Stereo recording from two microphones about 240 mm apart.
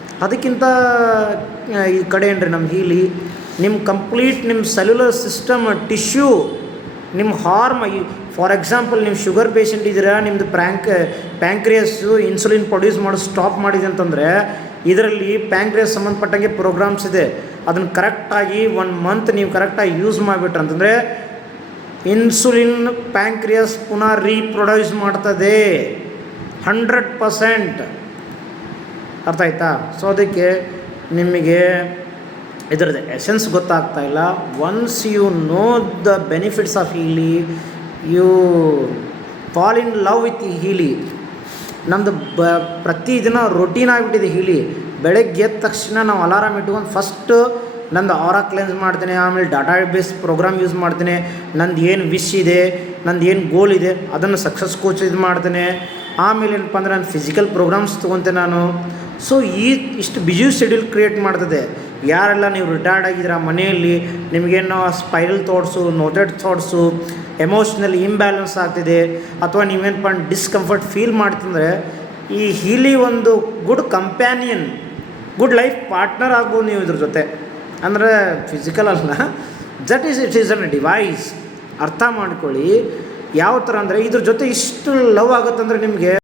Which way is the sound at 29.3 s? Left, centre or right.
Centre.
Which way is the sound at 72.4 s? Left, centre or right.
Centre.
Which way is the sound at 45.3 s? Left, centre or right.
Centre.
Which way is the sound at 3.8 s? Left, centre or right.
Centre.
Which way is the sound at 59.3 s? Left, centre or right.
Centre.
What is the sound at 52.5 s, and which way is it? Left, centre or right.
A man's voice, centre.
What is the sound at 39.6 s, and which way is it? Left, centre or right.
A man's voice, centre.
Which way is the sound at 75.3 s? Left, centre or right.
Centre.